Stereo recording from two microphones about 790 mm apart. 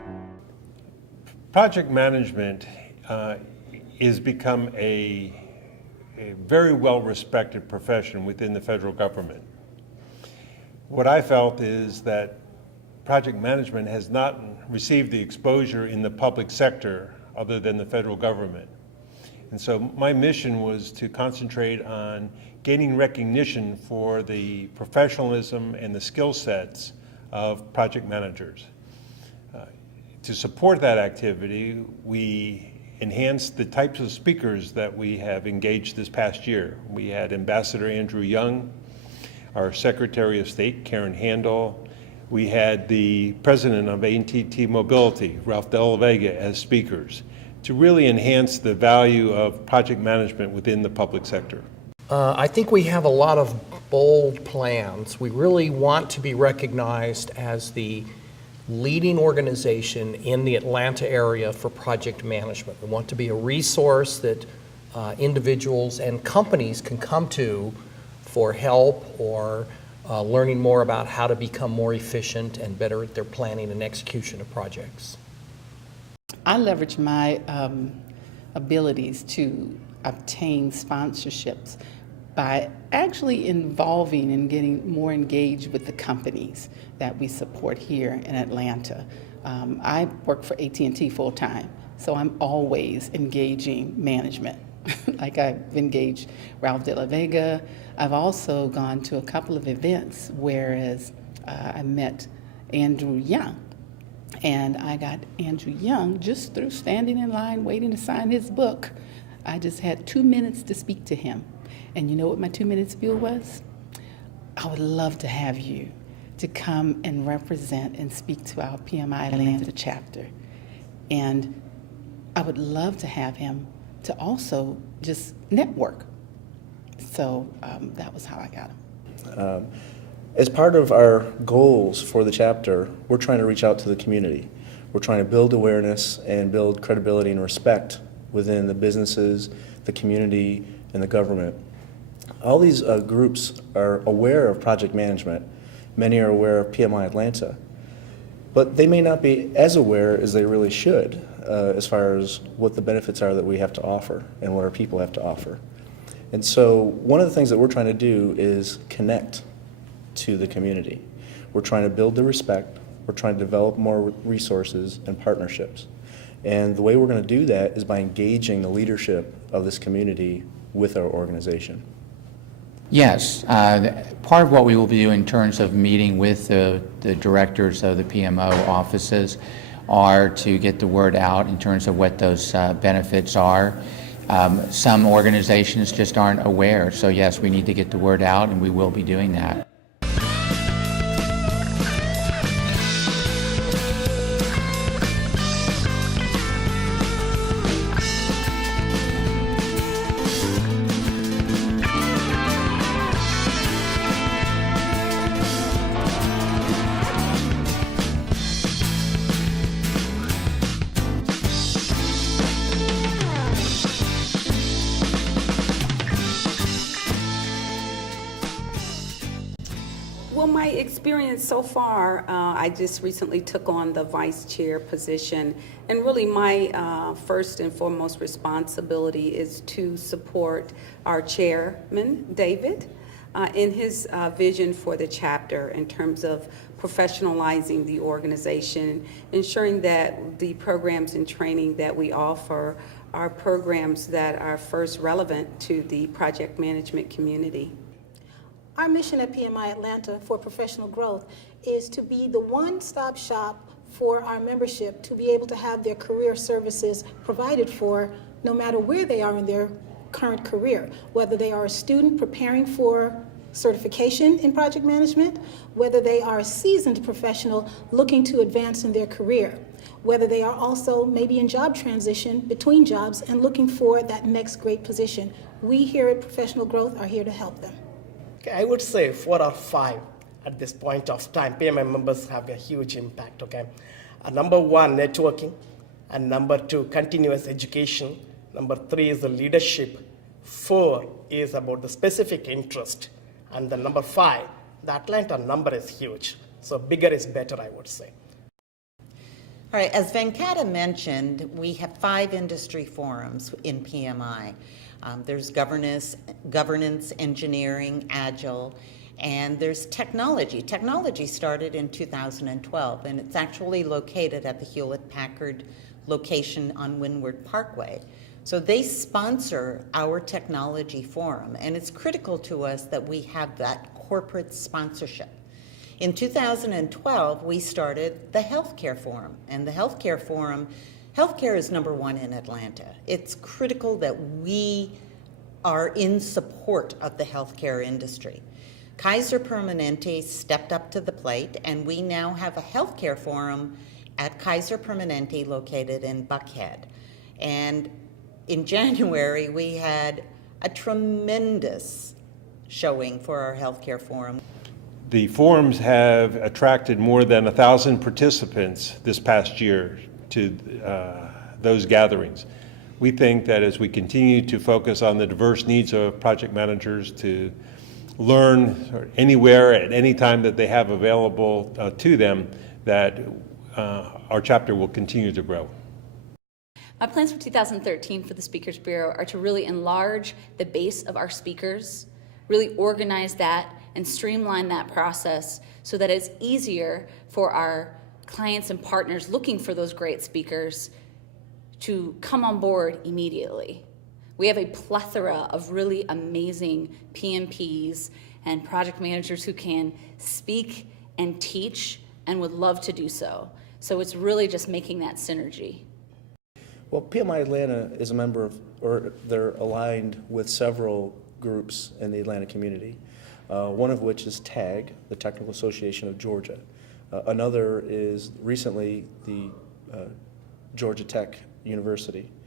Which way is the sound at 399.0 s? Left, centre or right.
Left.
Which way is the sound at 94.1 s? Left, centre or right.
Left.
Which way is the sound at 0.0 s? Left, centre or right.
Centre.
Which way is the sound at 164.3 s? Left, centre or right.
Left.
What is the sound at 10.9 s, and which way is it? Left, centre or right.
A man's voice, left.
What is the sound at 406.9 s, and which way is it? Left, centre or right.
A man's voice, left.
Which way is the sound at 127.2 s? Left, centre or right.
Left.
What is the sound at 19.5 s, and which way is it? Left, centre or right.
A man's voice, left.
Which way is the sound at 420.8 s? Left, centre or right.
Left.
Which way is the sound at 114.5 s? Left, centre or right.
Left.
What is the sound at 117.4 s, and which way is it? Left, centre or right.
A woman's voice, left.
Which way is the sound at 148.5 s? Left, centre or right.
Left.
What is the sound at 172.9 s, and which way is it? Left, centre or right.
A man's voice, left.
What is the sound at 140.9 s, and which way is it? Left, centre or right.
A man's voice, left.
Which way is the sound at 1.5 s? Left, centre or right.
Left.